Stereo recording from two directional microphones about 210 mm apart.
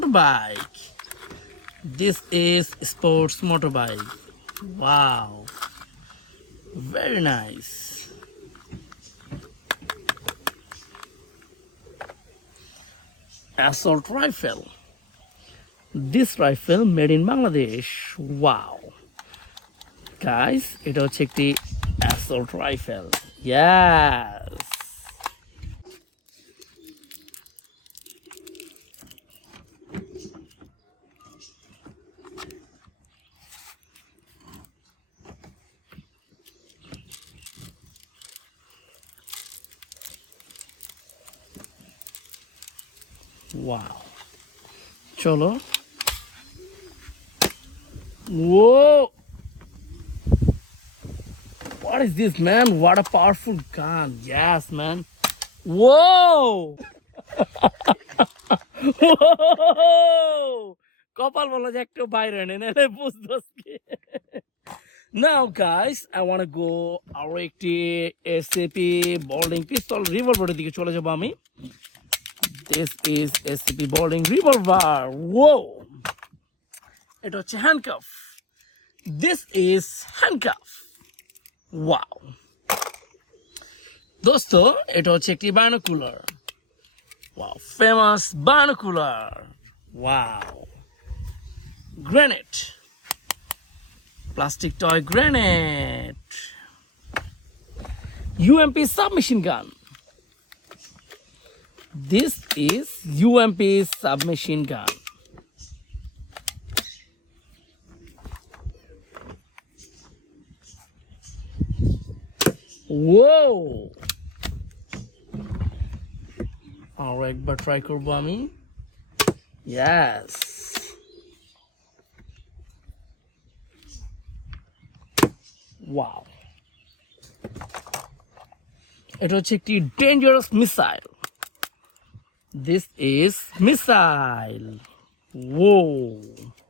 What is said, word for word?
Motorbike. This is sports motorbike. Wow, very nice. Assault rifle. This rifle made in Bangladesh. Wow, guys, it'll check the assault rifle. Yes. Wow. Cholo. Whoa. What is this, man? What a powerful gun. Yes, man. Whoa. Whoa. Kopal bolo ekto bayre ne nele bujdos ki. Now guys, I want to go our ekti S A P boarding pistol revolver dike chole jabo ami. This is S C P boarding revolver. Whoa! It was a handcuff. This is handcuff. Wow! Dosto, it was a binocular. Wow! Famous binocular. Wow! Grenade. Plastic toy grenade. U M P submachine gun. This is U M P submachine gun. Whoa! Alright, but try korbo ami. Yes. Wow. It was a dangerous missile. This is missile. Whoa.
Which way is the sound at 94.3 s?
30° left (ahead or behind).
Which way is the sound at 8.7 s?
45° left (ahead or behind).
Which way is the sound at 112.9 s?
45° left (ahead or behind).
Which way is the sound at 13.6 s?
50° left (ahead or behind).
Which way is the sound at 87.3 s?
40° left (ahead or behind).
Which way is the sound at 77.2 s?
35° left (ahead or behind).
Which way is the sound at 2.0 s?
40° left (ahead or behind).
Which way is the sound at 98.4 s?
40° left (ahead or behind).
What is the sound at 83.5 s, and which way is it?
Speech, 35° left (ahead or behind).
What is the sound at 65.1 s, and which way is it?
Speech, 50° left (ahead or behind).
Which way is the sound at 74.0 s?
25° left (ahead or behind).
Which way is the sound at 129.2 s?
45° left (ahead or behind).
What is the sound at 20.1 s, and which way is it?
Speech, 40° left (ahead or behind).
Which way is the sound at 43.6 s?
45° left (ahead or behind).